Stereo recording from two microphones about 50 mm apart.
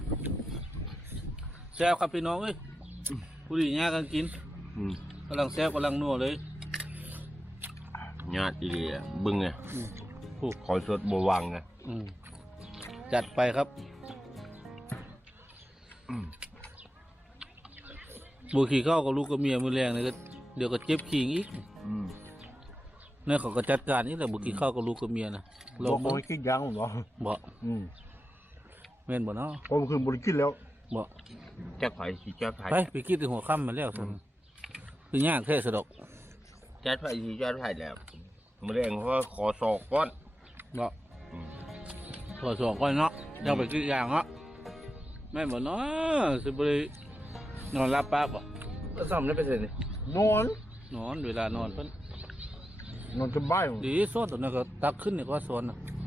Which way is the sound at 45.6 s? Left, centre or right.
Centre.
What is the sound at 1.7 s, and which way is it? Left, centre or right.
Speech, centre.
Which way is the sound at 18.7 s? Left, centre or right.
Centre.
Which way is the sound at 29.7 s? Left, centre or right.
Left.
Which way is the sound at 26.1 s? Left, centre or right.
Left.